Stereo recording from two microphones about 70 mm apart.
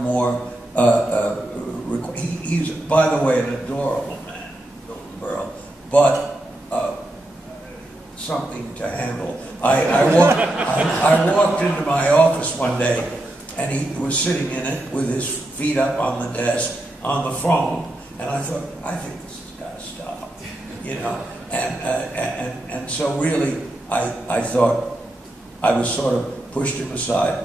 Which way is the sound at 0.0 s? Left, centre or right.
Left.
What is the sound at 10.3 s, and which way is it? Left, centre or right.
A man's voice, centre.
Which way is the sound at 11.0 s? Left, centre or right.
Left.